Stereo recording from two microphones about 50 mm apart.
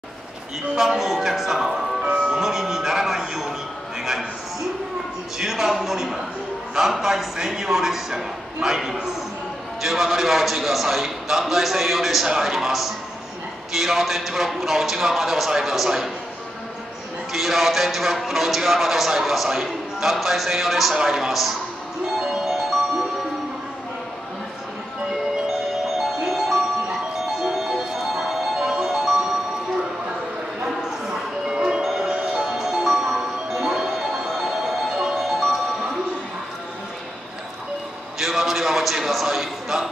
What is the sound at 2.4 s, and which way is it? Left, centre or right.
Music, centre.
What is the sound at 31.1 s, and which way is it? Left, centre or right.
Music, centre.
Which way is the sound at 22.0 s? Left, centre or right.
Centre.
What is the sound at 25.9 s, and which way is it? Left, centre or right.
Music, centre.